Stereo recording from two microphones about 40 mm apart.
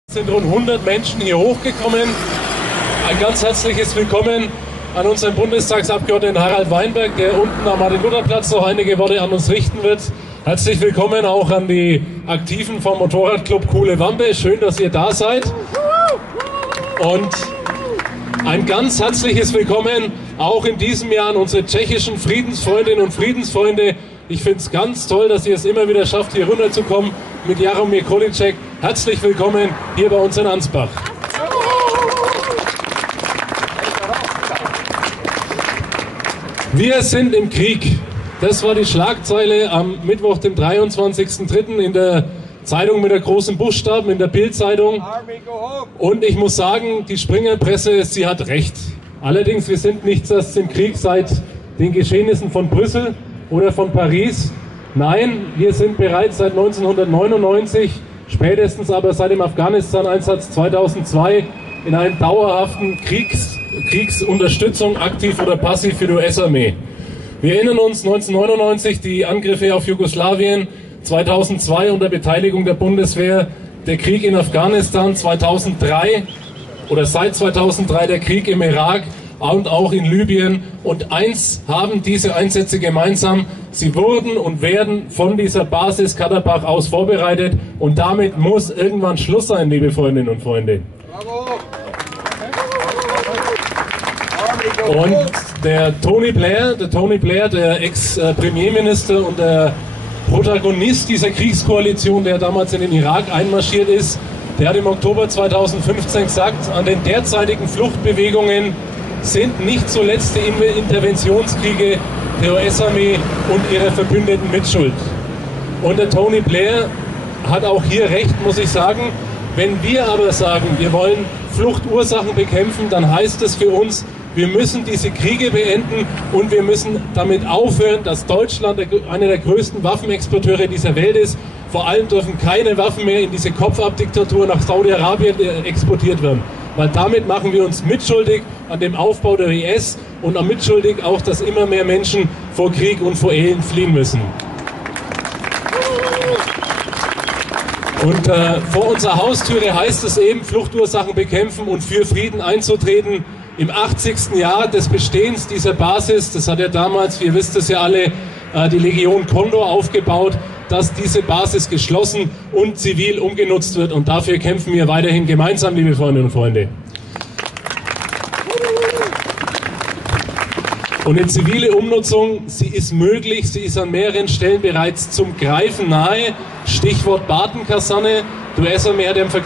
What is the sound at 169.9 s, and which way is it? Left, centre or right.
Applause, right.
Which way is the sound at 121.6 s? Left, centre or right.
Left.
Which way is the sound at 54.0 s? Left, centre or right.
Centre.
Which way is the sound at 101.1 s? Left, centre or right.
Left.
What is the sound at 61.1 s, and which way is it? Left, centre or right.
A man's voice, centre.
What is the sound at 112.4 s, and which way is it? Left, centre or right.
A man's voice, left.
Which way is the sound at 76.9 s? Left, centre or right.
Left.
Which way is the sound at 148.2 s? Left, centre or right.
Left.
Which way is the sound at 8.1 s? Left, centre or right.
Left.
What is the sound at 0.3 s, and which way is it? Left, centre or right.
A man's voice, left.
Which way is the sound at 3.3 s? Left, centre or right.
Left.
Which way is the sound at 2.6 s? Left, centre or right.
Left.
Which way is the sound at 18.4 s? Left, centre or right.
Centre.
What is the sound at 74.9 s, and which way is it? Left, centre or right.
Speech, left.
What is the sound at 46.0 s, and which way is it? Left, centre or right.
A man's voice, centre.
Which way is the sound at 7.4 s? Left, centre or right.
Left.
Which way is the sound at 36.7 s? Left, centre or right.
Centre.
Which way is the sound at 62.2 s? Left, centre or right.
Left.